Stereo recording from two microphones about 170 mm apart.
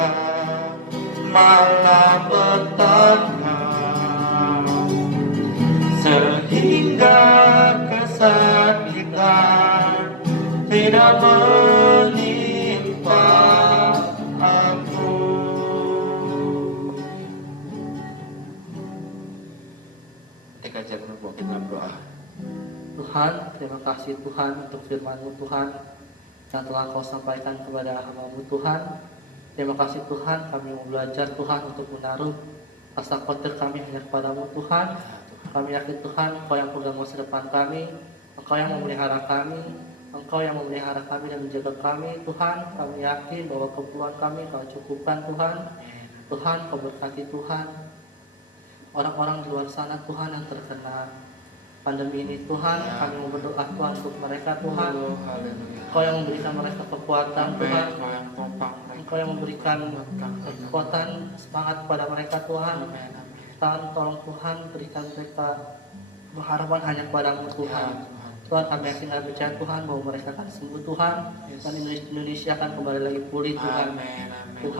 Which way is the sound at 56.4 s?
50° right (ahead or behind).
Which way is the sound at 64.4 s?
45° right (ahead or behind).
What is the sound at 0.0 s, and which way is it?
Music, 50° right (ahead or behind).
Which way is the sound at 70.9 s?
55° right (ahead or behind).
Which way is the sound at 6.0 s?
50° right (ahead or behind).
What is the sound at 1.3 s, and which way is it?
Mantra, 50° right (ahead or behind).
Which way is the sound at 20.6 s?
50° right (ahead or behind).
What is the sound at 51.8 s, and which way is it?
A man's voice, 50° right (ahead or behind).